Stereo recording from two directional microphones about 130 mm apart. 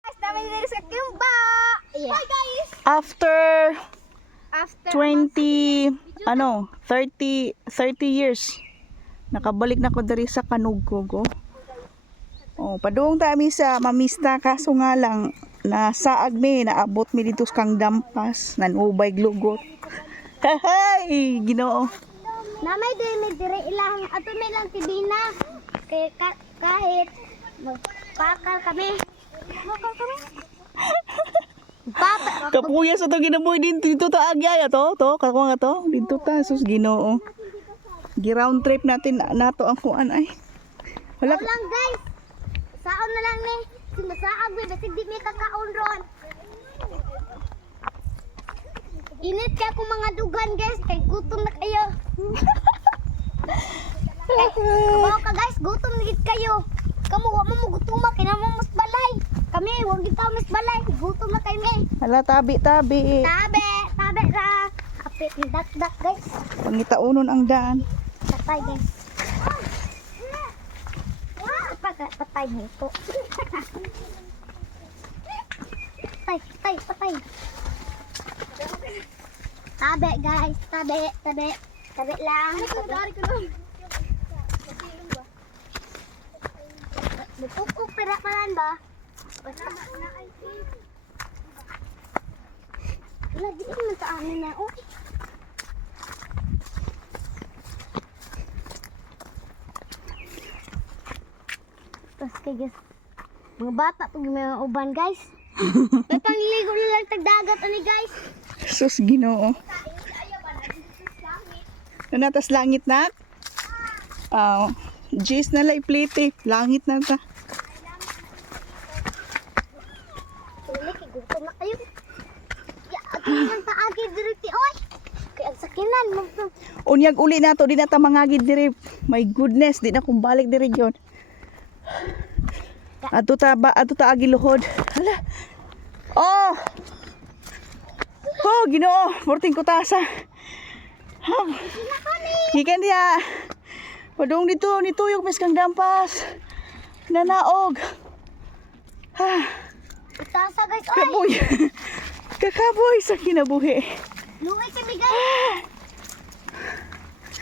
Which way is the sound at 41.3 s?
35° right (ahead or behind).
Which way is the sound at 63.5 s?
90° right.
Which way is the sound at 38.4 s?
60° right (ahead or behind).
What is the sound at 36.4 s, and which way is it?
Speech, 60° right (ahead or behind).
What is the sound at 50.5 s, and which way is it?
A child's voice, 15° right (ahead or behind).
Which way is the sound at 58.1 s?
15° right (ahead or behind).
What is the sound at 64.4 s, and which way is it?
Child singing, 20° left (ahead or behind).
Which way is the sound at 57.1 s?
35° right (ahead or behind).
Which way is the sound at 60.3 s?
15° right (ahead or behind).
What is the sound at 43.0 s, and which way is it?
Child singing, 10° right (ahead or behind).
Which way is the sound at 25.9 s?
40° right (ahead or behind).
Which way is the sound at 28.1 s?
60° right (ahead or behind).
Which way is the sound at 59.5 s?
15° right (ahead or behind).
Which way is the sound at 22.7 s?
20° left (ahead or behind).